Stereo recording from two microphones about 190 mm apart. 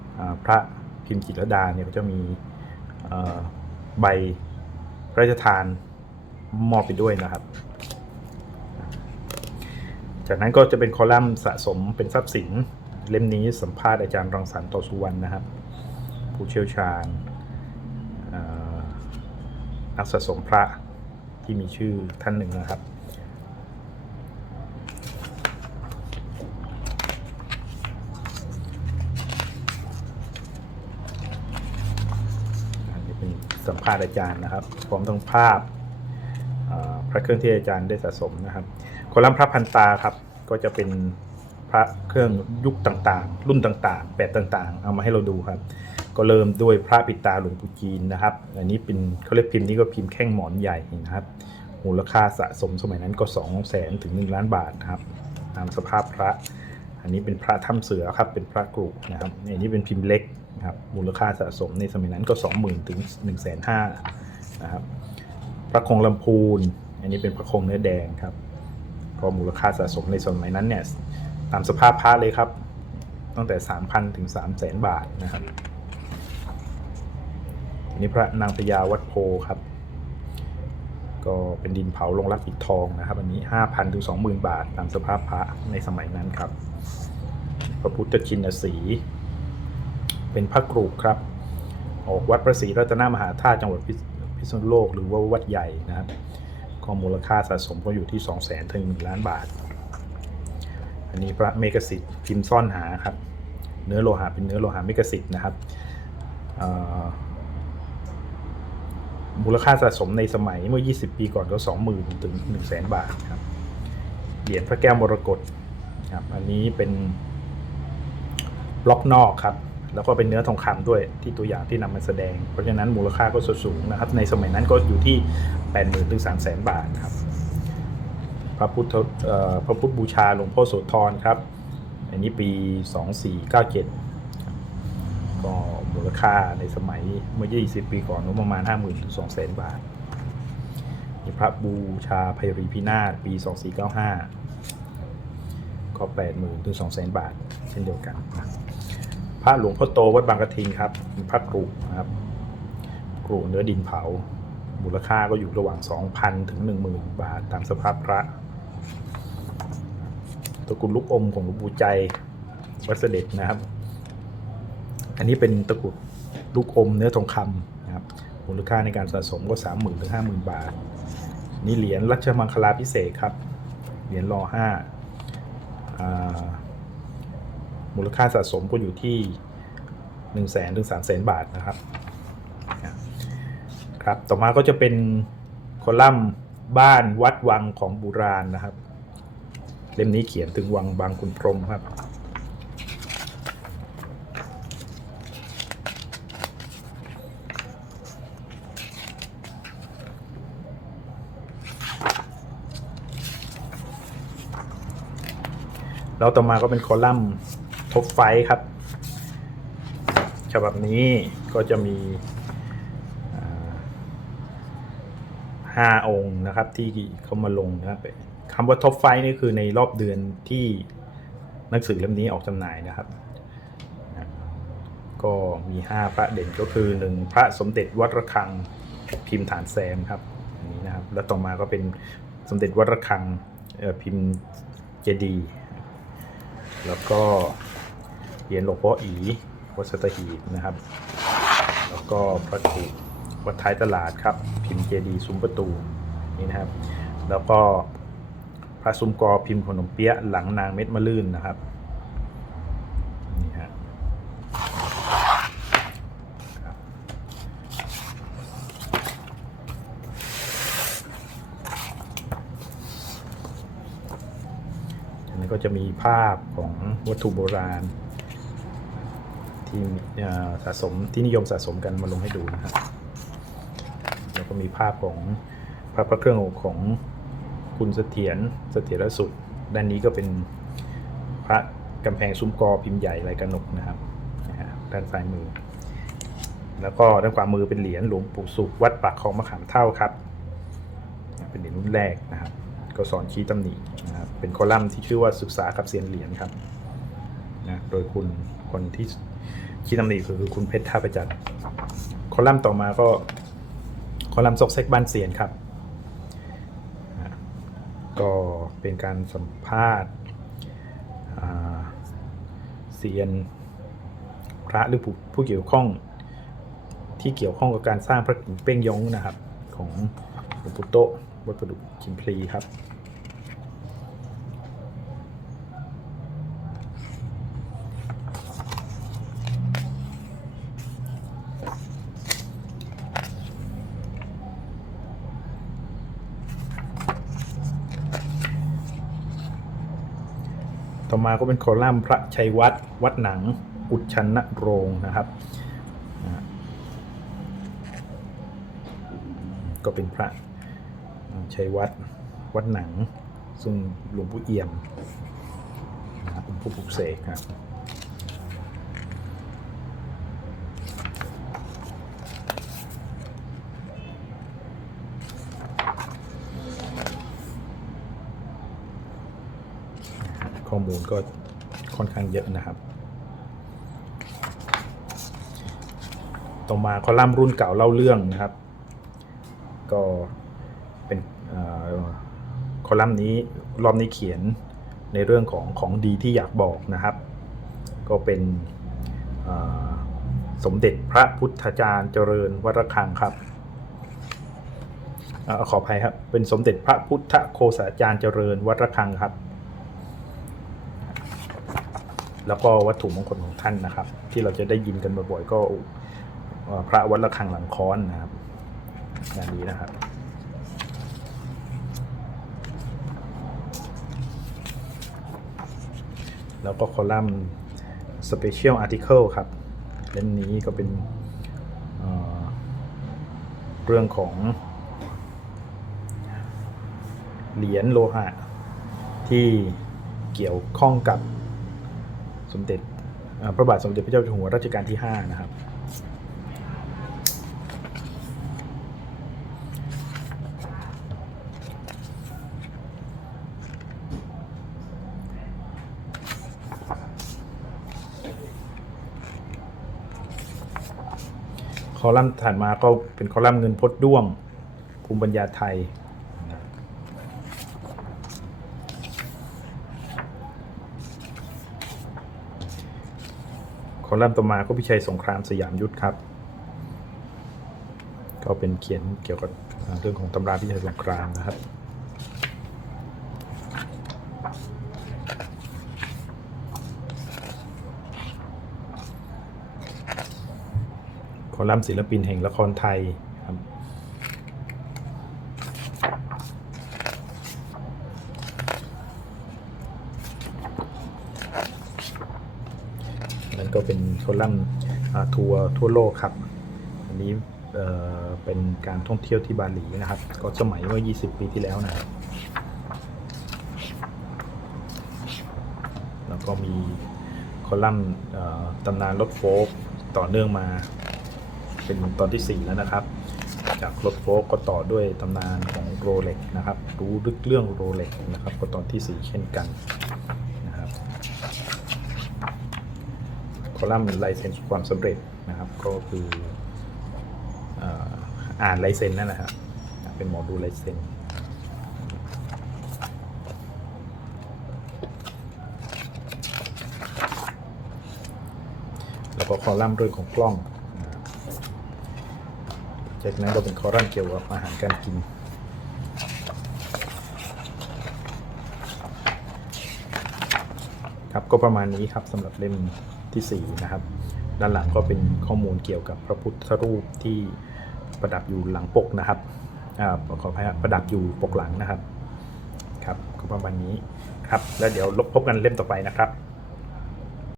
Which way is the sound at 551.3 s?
20° right (ahead or behind).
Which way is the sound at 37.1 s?
10° right (ahead or behind).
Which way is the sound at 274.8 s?
20° right (ahead or behind).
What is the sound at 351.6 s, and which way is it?
Speech, 20° right (ahead or behind).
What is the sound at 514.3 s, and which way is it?
Speech, 25° right (ahead or behind).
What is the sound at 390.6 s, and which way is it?
Speech, 20° right (ahead or behind).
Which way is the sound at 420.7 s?
15° right (ahead or behind).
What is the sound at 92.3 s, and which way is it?
Speech, 25° right (ahead or behind).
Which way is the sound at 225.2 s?
25° right (ahead or behind).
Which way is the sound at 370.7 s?
15° right (ahead or behind).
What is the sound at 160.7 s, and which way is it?
Speech, 20° right (ahead or behind).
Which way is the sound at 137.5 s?
15° right (ahead or behind).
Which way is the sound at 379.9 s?
20° right (ahead or behind).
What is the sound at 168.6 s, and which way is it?
Speech, 25° right (ahead or behind).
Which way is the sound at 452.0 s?
25° right (ahead or behind).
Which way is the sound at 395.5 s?
25° right (ahead or behind).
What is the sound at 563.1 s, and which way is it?
Speech, 25° right (ahead or behind).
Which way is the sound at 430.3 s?
25° right (ahead or behind).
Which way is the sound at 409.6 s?
15° right (ahead or behind).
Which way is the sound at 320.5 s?
20° right (ahead or behind).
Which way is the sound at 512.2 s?
20° right (ahead or behind).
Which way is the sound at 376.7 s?
15° right (ahead or behind).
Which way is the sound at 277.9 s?
25° right (ahead or behind).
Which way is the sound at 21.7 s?
15° right (ahead or behind).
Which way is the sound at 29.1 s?
25° left (ahead or behind).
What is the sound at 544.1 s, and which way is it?
Speech, 15° right (ahead or behind).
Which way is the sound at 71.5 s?
20° right (ahead or behind).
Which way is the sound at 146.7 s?
20° right (ahead or behind).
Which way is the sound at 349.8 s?
20° right (ahead or behind).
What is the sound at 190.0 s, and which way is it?
Speech, 20° right (ahead or behind).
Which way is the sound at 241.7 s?
10° right (ahead or behind).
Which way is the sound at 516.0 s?
25° right (ahead or behind).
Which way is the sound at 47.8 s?
20° right (ahead or behind).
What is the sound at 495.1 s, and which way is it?
Speech, 20° right (ahead or behind).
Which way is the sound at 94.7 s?
20° right (ahead or behind).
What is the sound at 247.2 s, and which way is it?
Speech, 15° right (ahead or behind).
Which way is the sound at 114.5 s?
15° right (ahead or behind).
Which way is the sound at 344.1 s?
20° right (ahead or behind).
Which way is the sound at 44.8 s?
25° right (ahead or behind).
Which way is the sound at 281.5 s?
25° right (ahead or behind).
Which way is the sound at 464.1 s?
10° right (ahead or behind).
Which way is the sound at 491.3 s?
15° left (ahead or behind).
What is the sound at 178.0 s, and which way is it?
Speech, 25° right (ahead or behind).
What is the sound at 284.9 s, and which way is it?
A man's voice, 15° right (ahead or behind).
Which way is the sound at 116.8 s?
25° right (ahead or behind).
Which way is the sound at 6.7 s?
20° right (ahead or behind).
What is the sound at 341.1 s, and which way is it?
Speech, 20° right (ahead or behind).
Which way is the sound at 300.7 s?
10° right (ahead or behind).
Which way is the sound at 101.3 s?
15° right (ahead or behind).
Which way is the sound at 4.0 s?
15° right (ahead or behind).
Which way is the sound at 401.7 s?
15° right (ahead or behind).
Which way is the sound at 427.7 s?
20° right (ahead or behind).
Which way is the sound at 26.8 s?
25° left (ahead or behind).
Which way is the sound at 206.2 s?
15° right (ahead or behind).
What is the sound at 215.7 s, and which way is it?
Speech, 10° right (ahead or behind).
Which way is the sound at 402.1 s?
20° right (ahead or behind).